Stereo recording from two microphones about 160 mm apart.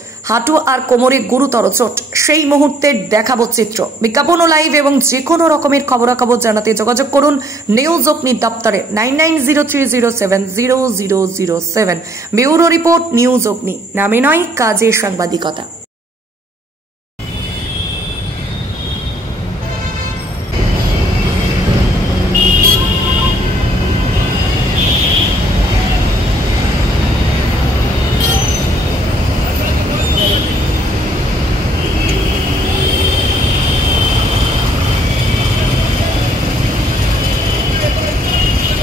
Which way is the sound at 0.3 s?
15° right (ahead or behind).